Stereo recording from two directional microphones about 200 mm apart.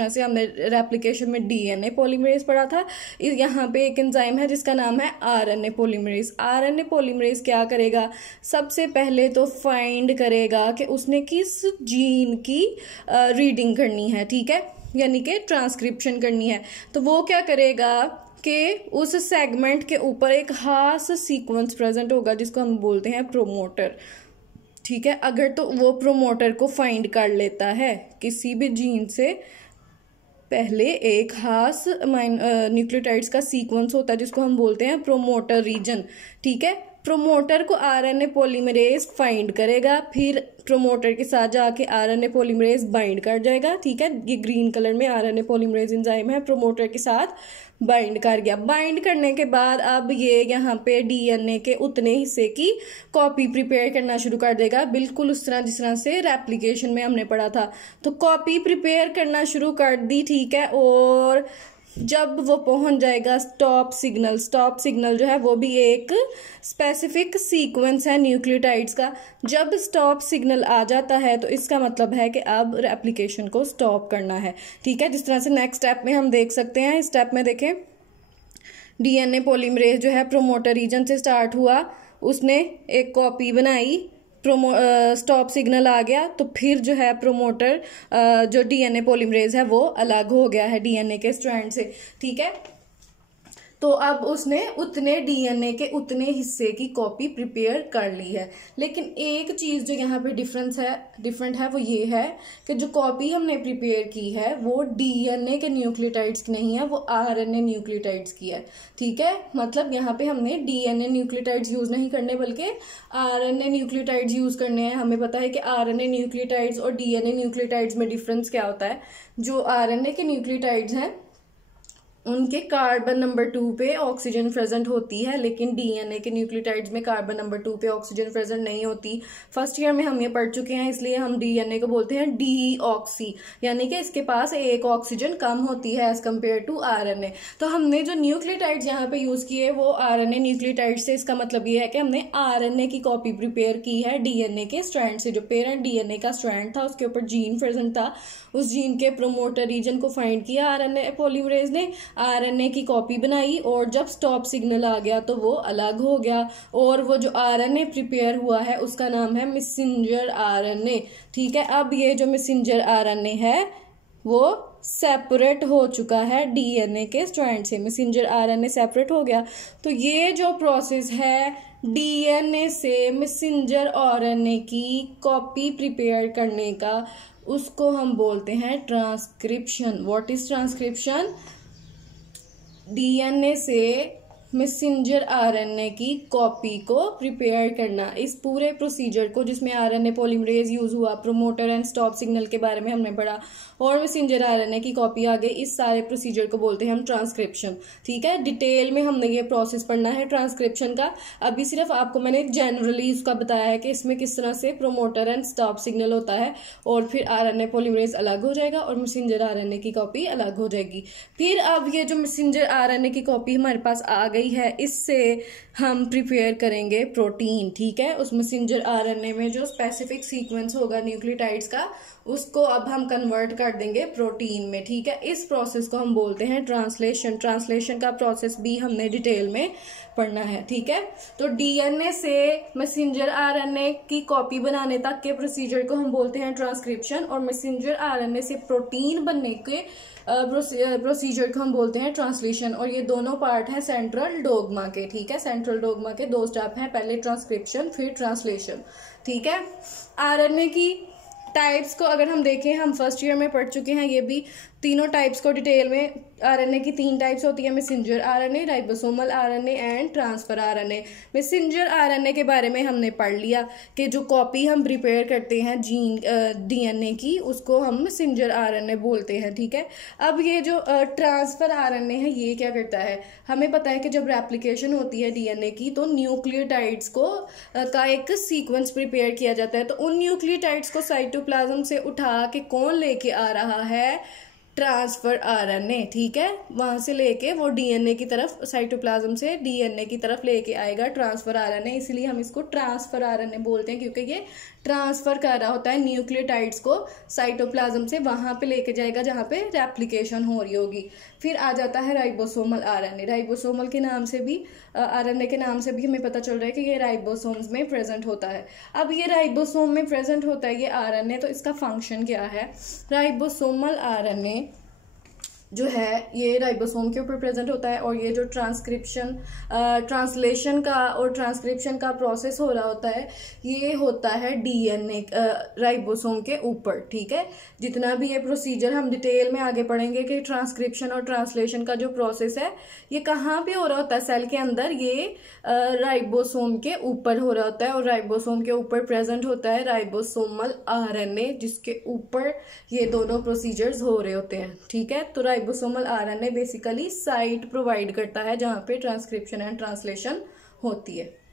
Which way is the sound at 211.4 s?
30° right (ahead or behind).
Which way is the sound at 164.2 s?
25° right (ahead or behind).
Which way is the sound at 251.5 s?
45° left (ahead or behind).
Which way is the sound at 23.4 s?
35° right (ahead or behind).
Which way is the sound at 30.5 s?
40° right (ahead or behind).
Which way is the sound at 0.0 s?
40° right (ahead or behind).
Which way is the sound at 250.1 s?
15° left (ahead or behind).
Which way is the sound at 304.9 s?
55° left (ahead or behind).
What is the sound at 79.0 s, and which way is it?
A woman's voice, 45° right (ahead or behind).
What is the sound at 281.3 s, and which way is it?
A woman's voice, 35° left (ahead or behind).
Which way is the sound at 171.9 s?
35° right (ahead or behind).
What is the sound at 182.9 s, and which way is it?
A woman's voice, 30° right (ahead or behind).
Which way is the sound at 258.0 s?
50° left (ahead or behind).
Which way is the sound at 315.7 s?
15° right (ahead or behind).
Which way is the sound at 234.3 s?
10° right (ahead or behind).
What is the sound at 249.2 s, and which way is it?
A woman's voice, 10° right (ahead or behind).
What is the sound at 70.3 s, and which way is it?
A woman's voice, 35° right (ahead or behind).